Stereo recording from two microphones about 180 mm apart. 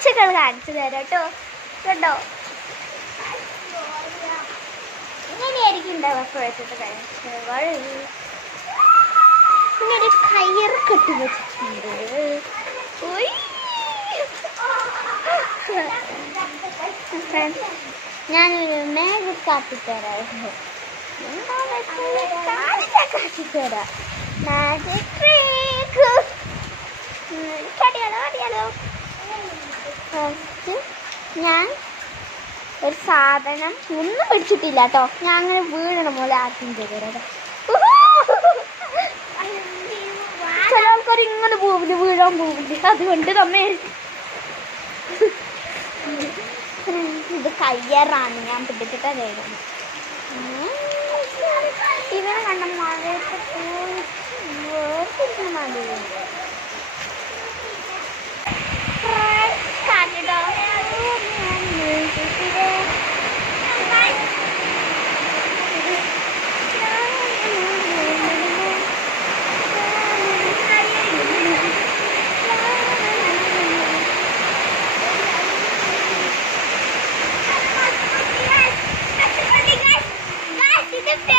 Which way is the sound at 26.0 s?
10° left (ahead or behind).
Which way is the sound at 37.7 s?
10° left (ahead or behind).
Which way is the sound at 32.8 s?
15° left (ahead or behind).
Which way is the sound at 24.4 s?
15° left (ahead or behind).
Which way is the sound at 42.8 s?
10° left (ahead or behind).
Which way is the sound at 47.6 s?
35° left (ahead or behind).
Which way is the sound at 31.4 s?
15° left (ahead or behind).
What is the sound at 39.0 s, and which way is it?
Waterfall, 15° left (ahead or behind).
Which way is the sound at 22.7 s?
15° left (ahead or behind).